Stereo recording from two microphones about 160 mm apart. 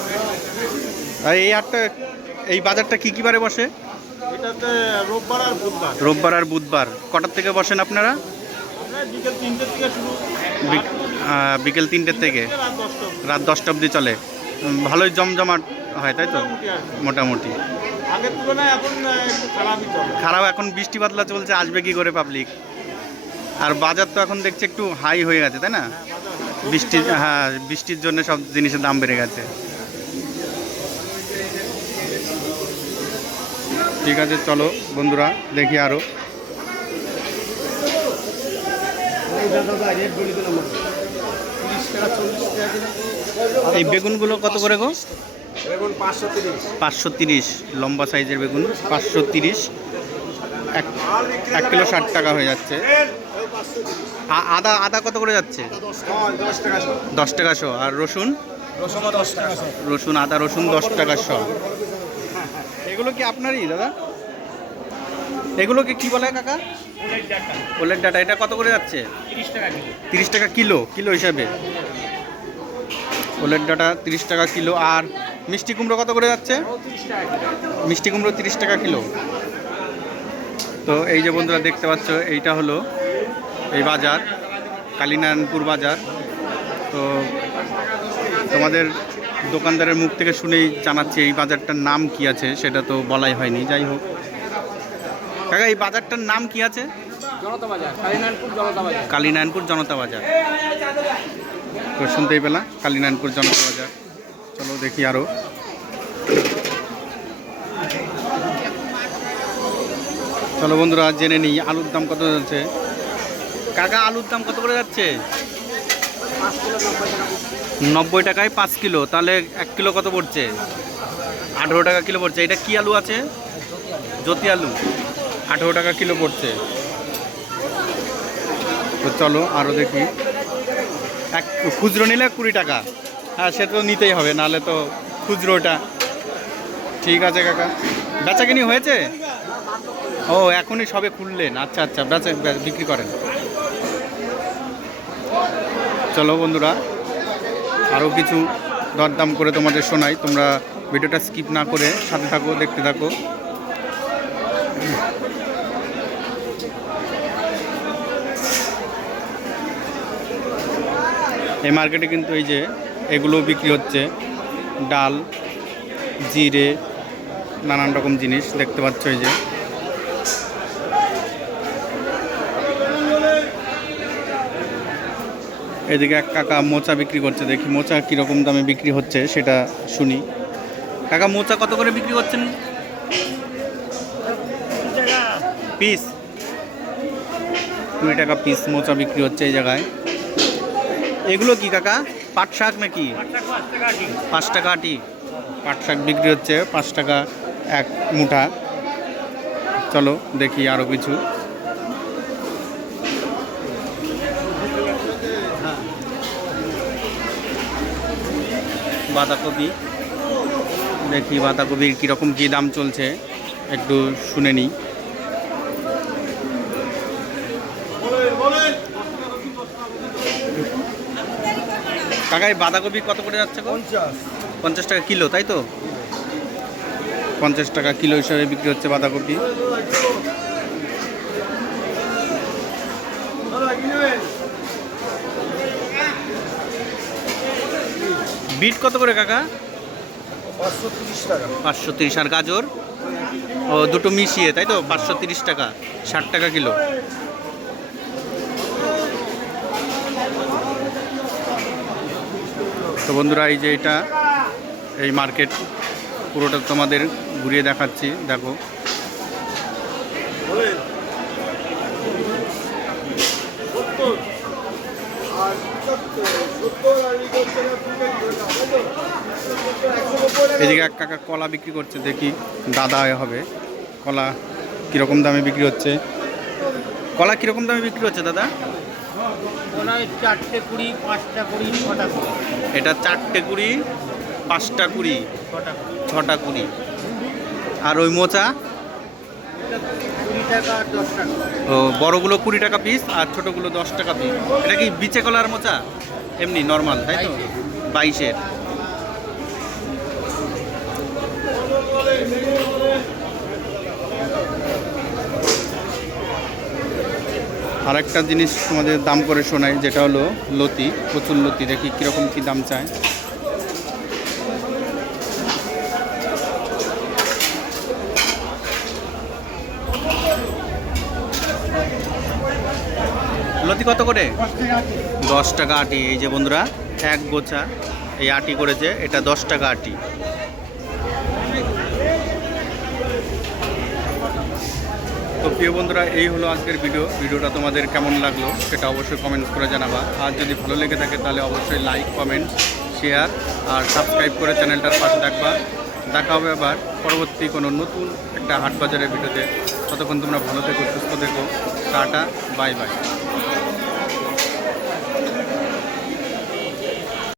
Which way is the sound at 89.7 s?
35° left (ahead or behind).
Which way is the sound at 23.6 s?
5° left (ahead or behind).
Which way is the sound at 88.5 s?
20° left (ahead or behind).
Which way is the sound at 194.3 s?
15° left (ahead or behind).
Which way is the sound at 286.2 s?
10° left (ahead or behind).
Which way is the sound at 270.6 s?
5° left (ahead or behind).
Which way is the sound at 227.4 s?
5° left (ahead or behind).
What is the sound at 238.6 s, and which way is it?
Speech, centre (ahead or behind).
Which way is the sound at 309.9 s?
10° right (ahead or behind).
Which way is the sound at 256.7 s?
5° left (ahead or behind).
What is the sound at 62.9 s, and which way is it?
A man's voice, 15° left (ahead or behind).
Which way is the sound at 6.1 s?
5° left (ahead or behind).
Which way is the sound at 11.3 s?
5° left (ahead or behind).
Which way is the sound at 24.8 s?
5° left (ahead or behind).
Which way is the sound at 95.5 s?
Centre (ahead or behind).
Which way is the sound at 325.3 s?
15° left (ahead or behind).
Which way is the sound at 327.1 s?
5° left (ahead or behind).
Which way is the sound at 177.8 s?
20° left (ahead or behind).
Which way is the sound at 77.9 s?
10° left (ahead or behind).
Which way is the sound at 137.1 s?
15° left (ahead or behind).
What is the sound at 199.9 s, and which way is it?
Speech, 15° left (ahead or behind).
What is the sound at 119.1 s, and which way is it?
Speech, 10° left (ahead or behind).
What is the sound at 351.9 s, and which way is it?
Speech, 5° left (ahead or behind).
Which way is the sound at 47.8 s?
10° left (ahead or behind).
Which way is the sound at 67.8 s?
5° left (ahead or behind).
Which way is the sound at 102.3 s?
20° left (ahead or behind).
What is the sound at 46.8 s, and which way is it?
Speech, 10° left (ahead or behind).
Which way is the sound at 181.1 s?
5° left (ahead or behind).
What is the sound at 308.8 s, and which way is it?
Speech, 25° left (ahead or behind).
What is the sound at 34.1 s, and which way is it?
Speech, 10° left (ahead or behind).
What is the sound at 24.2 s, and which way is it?
A man's voice, 15° right (ahead or behind).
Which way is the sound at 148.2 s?
20° left (ahead or behind).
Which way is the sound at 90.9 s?
10° left (ahead or behind).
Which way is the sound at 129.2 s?
15° left (ahead or behind).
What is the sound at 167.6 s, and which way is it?
A man's voice, 5° left (ahead or behind).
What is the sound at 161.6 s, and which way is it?
A man's voice, 5° left (ahead or behind).